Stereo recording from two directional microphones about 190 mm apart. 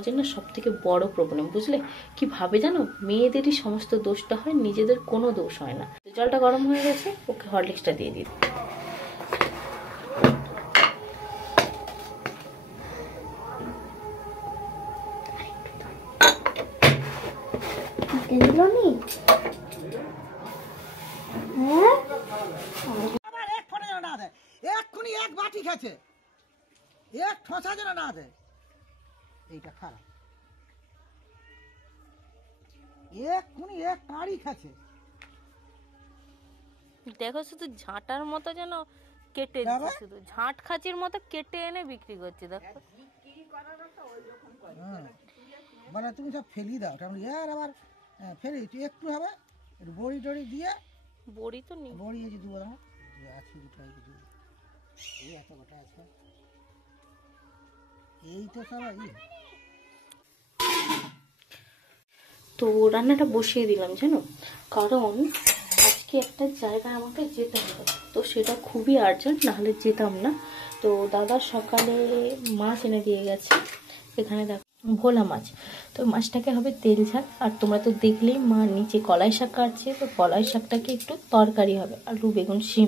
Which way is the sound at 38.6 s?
10° right (ahead or behind).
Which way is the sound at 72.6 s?
25° right (ahead or behind).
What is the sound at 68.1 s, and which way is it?
Speech, 15° right (ahead or behind).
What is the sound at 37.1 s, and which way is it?
Speech, 5° left (ahead or behind).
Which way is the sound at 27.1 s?
25° left (ahead or behind).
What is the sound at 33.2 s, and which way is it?
Speech, 15° left (ahead or behind).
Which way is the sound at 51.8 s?
40° left (ahead or behind).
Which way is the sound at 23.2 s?
10° left (ahead or behind).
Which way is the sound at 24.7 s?
25° left (ahead or behind).